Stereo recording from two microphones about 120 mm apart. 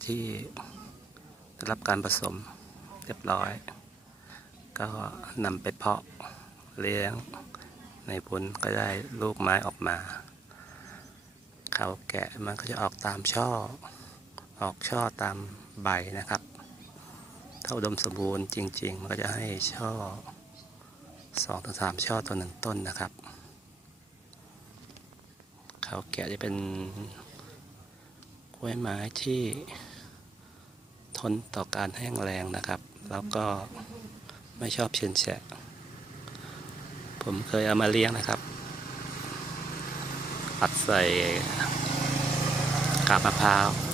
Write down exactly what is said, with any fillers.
ที่ได้รับการผสมเรียบร้อยก็นำไปเพาะเลี้ยงในผลก็ได้ลูกไม้ออกมาเขาแกะมันก็จะออกตามช่อออกช่อตามใบนะครับถ้าอุดมสมบูรณ์จริงๆมันก็จะให้ช่อสองถึงสามช่อต่อหนึ่งต้นนะครับเขาแกะจะเป็นกล้วยไม้ที่ทนต่อการแห้งแล้งนะครับแล้วก็ไม่ชอบชื้นแฉะผมเคยเอามาเลี้ยงนะครับอัดใส่กาบมะพร้าว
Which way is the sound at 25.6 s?
10° left (ahead or behind).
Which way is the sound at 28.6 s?
Centre (ahead or behind).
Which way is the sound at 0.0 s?
15° left (ahead or behind).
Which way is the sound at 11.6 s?
20° left (ahead or behind).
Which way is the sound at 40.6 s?
Centre (ahead or behind).